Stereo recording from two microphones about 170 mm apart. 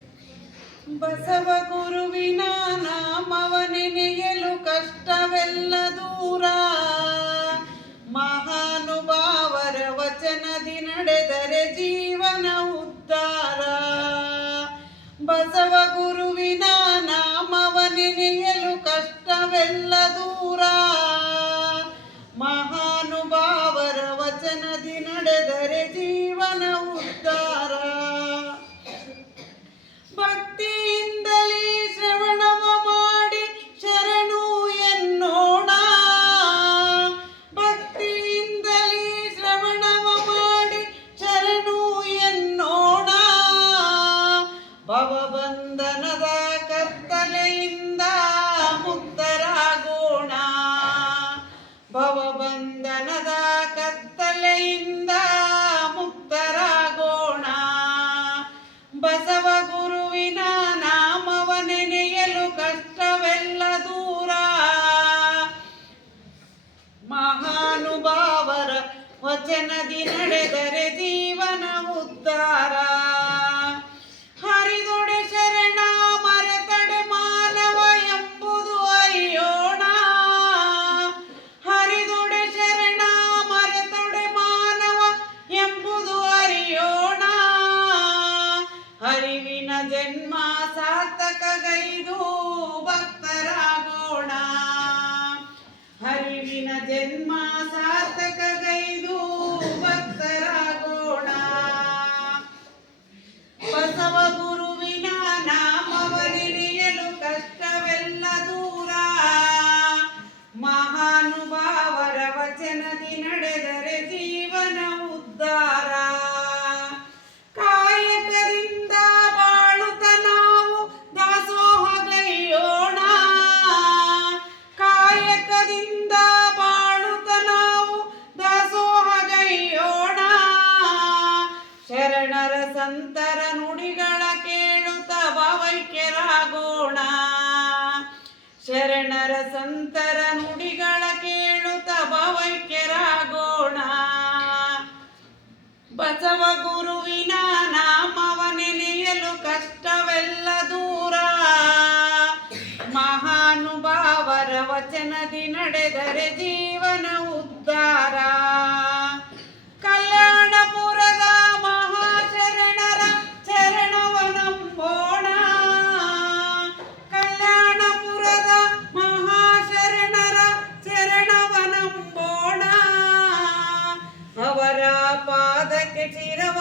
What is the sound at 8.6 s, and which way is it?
Music, 35° right (ahead or behind).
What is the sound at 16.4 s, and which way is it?
Music, centre (ahead or behind).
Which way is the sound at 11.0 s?
Centre (ahead or behind).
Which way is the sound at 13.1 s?
Centre (ahead or behind).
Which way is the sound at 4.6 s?
Centre (ahead or behind).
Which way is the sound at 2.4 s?
Centre (ahead or behind).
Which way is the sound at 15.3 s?
Centre (ahead or behind).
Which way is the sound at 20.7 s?
35° right (ahead or behind).